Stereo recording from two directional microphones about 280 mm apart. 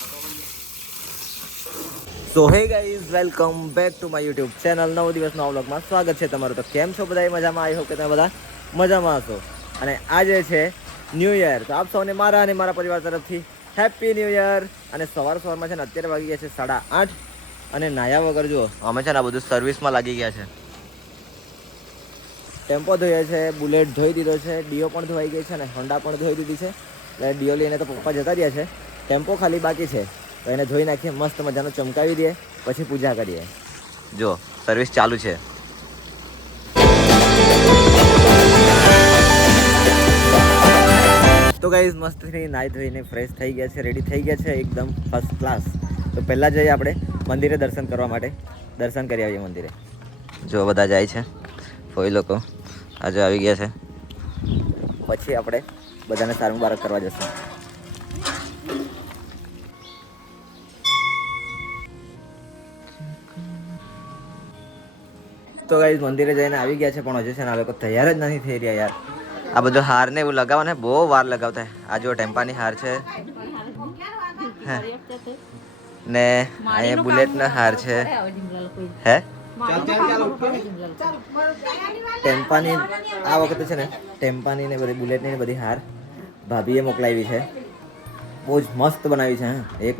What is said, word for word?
So hey guys, welcome back to my YouTube channel નવ દિવસના વ્લોગમાં સ્વાગત છે તમારું. તો કેમ છો બધા? મજામાં? આવી હોપ કે તમે બધા મજામાં હશો. અને આજે છે ન્યૂ યર, તો આપ સૌને મારા અને મારા પરિવાર તરફથી હેપી ન્યૂ યર. અને સવાર સવારમાં છે ને અત્યારે વાગી ગયા છે સાડા આઠ અને નાયા વગર જુઓ અમે છે ને આ બધું સર્વિસમાં લાગી ગયા છે. ટેમ્પો ધોઈએ છે, બુલેટ ધોઈ દીધો છે, ડીઓ પણ ધોવાઈ ગઈ છે ને હોન્ડા પણ ધોઈ દીધી છે. એટલે ડીઓ લઈને તો પપ્પા જતા રહ્યા છે, ટેમ્પો ખાલી બાકી છે. તો એને ધોઈ નાખીએ, મસ્ત મજાનો ચમકાવી દઈએ, પછી પૂજા કરીએ. જો સર્વિસ ચાલુ છે. તો ગાઈઝ મસ્તથી નાહી ધોઈને ફ્રેશ થઈ ગયા છે, રેડી થઈ ગયા છે એકદમ ફર્સ્ટ ક્લાસ. તો પહેલાં જઈએ આપણે મંદિરે દર્શન કરવા માટે. દર્શન કરી આવીએ મંદિરે. જો બધા જાય છે, કોઈ લોકો આજે આવી ગયા છે. પછી આપણે બધાને સારું મુબારક કરવા જશું. તો ગાઈઝ મંદિરે જઈને આવી ગયા છે, પણ હજુ છે ને આ લોકો તૈયાર જ નથી થઈ રહ્યા યાર. આ બધું હાર ને એવું લગાવવાને બહુ વાર લગાવતા. આ જો ટેમ્પાની હાર છે ને અહીંયા બુલેટનો હાર છે. હે ટેમ્પાની આ વખતે છે ને ટેમ્પાની ને બધી બુલેટની બધી હાર ભાભીએ મોકલાવી છે. બહુ જ મસ્ત બનાવી છે. એક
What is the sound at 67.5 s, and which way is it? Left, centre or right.
Speech, centre.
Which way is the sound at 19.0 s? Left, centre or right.
Centre.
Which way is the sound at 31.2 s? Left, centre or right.
Left.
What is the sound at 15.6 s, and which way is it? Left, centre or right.
Speech, centre.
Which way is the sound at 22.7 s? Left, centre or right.
Centre.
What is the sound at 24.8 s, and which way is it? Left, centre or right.
Speech, left.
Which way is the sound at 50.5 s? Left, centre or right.
Centre.